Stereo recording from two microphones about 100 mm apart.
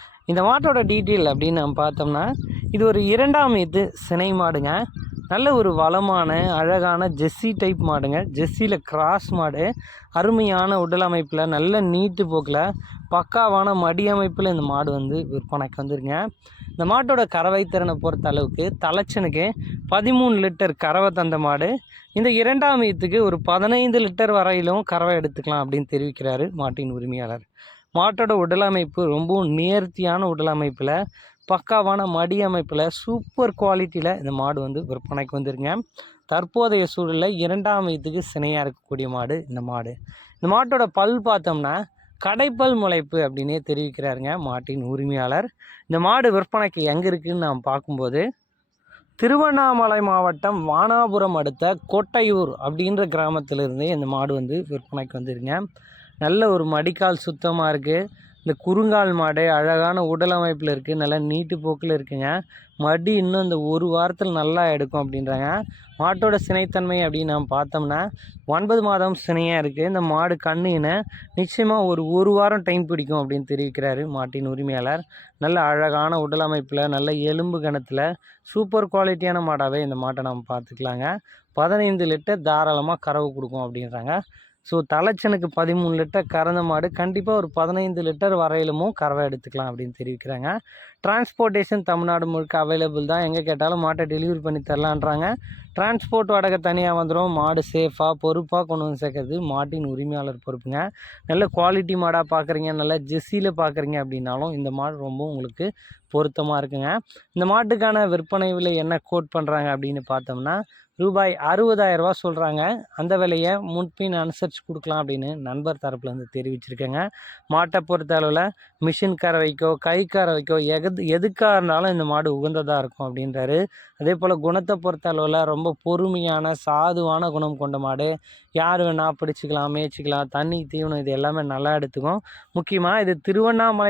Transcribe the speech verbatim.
இந்த மாட்டோட டீட்டெயில் அப்படின்னு நம்ம பார்த்தோம்னா இது ஒரு இரண்டாம் இது சினை மாடுங்க. நல்ல ஒரு வளமான அழகான ஜெர்சி டைப் மாடுங்க. ஜெர்சியில் கிராஸ் மாடு, அருமையான உடல் அமைப்பில், நல்ல நீட்டு போக்கில், பக்காவான மடி அமைப்பில் இந்த மாடு வந்து விற்பனைக்கு வந்துருங்க. இந்த மாட்டோட கறவை திறனை பொறுத்த அளவுக்கு தலைச்சனுக்கு பதிமூணு லிட்டர் கறவை தந்த மாடு. இந்த இரண்டாம் ஈத்துக்கு ஒரு பதினைந்து லிட்டர் வரையிலும் கறவை எடுத்துக்கலாம் அப்படின்னு தெரிவிக்கிறாரு மாட்டின் உரிமையாளர். மாட்டோட உடல் அமைப்பு ரொம்பவும் நேர்த்தியான உடல் அமைப்பில், பக்காவான மடி அமைப்பில், சூப்பர் குவாலிட்டியில் இந்த மாடு வந்து விற்பனைக்கு வந்துருங்க. தற்போதைய சூழலில் இரண்டாம் ஈத்துக்கு சினையாக இருக்கக்கூடிய மாடு இந்த மாடு. இந்த மாட்டோட பல் பார்த்தோம்னா கடைப்பல் முளைப்பு அப்படின்னே தெரிவிக்கிறாருங்க மாட்டின் உரிமையாளர். இந்த மாடு விற்பனைக்கு எங்கே இருக்குதுன்னு நாம் பார்க்கும்போது திருவண்ணாமலை மாவட்டம் வானாபுரம் அடுத்த கொட்டையூர் அப்படின்ற கிராமத்திலிருந்து இந்த மாடு வந்து விற்பனைக்கு வந்துருங்க. நல்ல ஒரு மடிக்கால் சுத்தமாக இருக்குது. இந்த குறுங்கால் மாடு அழகான உடல் அமைப்பில் இருக்குது, நல்லா நீட்டு போக்கில் இருக்குங்க. மடி இன்னும் இந்த ஒரு வாரத்தில் நல்லா எடுக்கும் அப்படின்றாங்க. மாட்டோட சினைத்தன்மை அப்படின்னு நாம் பார்த்தோம்னா ஒன்பது மாதம் சினையாக இருக்குது. இந்த மாடு கண்ணுன்னு நிச்சயமாக ஒரு ஒரு வாரம் டைம் பிடிக்கும் அப்படின்னு தெரிவிக்கிறாரு மாட்டின் உரிமையாளர். நல்ல அழகான உடல் அமைப்பில், நல்ல எலும்பு கணத்தில், சூப்பர் குவாலிட்டியான மாடாகவே இந்த மாட்டை நம்ம பார்த்துக்கலாங்க. பதினைந்து லிட்டர் தாராளமாக கறவு கொடுக்கும் அப்படின்றாங்க. ஸோ தலைச்சனுக்கு பதிமூணு லிட்டர் கறந்த மாடு கண்டிப்பாக ஒரு பதினைந்து லிட்டர் வரையிலுமும் கறவை எடுத்துக்கலாம் அப்படின்னு தெரிவிக்கிறாங்க. டிரான்ஸ்போர்ட்டேஷன் தமிழ்நாடு முழுக்க அவைலபிள் தான். எங்கே கேட்டாலும் மாட்டை டெலிவரி பண்ணி தரலான்றாங்க. டிரான்ஸ்போர்ட் வாடகை தனியாக வந்துடும். மாடு சேஃபாக பொறுப்பாக கொண்டு வந்து சேர்க்கறது மாட்டின் உரிமையாளர் பொறுப்புங்க. நல்ல குவாலிட்டி மாடாக பார்க்குறீங்க, நல்ல ஜெர்சியில் பார்க்குறீங்க அப்படின்னாலும் இந்த மாடு ரொம்ப உங்களுக்கு பொருத்தமாக இருக்குங்க. இந்த மாட்டுக்கான விற்பனை விலை என்ன கோட் பண்ணுறாங்க அப்படின்னு பார்த்தோம்னா ரூபாய் அறுபதாயிரம் ரூபா சொல்கிறாங்க. அந்த விலையை முன்பின் அனுசரித்து கொடுக்கலாம் அப்படின்னு நண்பர் தரப்புலேருந்து தெரிவிச்சிருக்கேங்க. மாட்டை பொறுத்த அளவில் மிஷின் கறவைக்கோ கை கறவைக்கோ எது எதுக்காக இருந்தாலும் இந்த மாடு உகந்ததாக இருக்கும் அப்படின்றாரு. அதே போல் குணத்தை பொறுத்த அளவில் ரொம்ப பொறுமையான சாதுவான குணம் கொண்ட மாடு. யார் வேணால் பிடிச்சிக்கலாம், மேய்ச்சிக்கலாம், தண்ணி தீவனம் இது எல்லாமே நல்லா எடுத்துக்கும். முக்கியமாக இது திருவண்ணாமலை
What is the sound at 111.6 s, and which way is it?
Speech, 40° right (ahead or behind).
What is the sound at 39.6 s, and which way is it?
Speech, 30° right (ahead or behind).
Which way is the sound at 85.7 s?
40° right (ahead or behind).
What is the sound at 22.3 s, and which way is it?
Speech, 40° right (ahead or behind).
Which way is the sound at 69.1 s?
15° right (ahead or behind).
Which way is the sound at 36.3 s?
50° right (ahead or behind).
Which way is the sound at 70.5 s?
35° right (ahead or behind).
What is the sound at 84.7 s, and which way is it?
Speech, 35° right (ahead or behind).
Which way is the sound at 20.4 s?
40° right (ahead or behind).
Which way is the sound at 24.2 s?
40° right (ahead or behind).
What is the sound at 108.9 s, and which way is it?
Speech, 20° right (ahead or behind).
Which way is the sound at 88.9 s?
35° right (ahead or behind).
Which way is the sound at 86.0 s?
30° right (ahead or behind).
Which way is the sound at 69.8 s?
30° right (ahead or behind).